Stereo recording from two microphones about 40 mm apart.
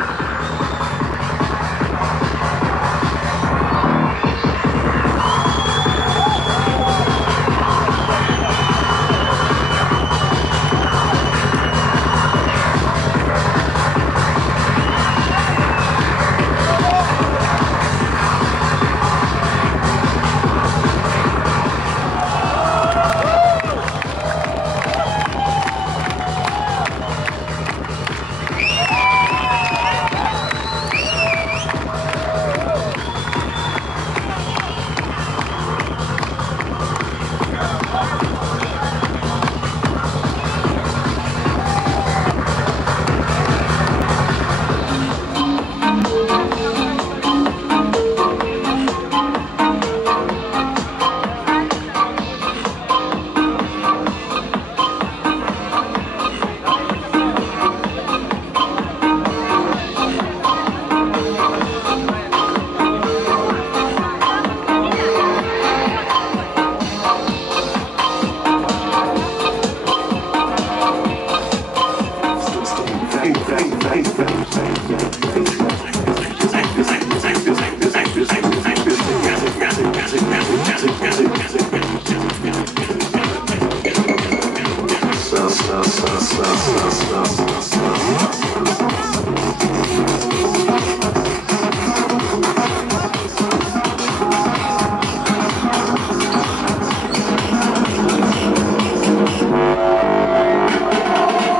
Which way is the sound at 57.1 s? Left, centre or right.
Right.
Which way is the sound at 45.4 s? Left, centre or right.
Right.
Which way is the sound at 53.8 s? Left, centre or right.
Right.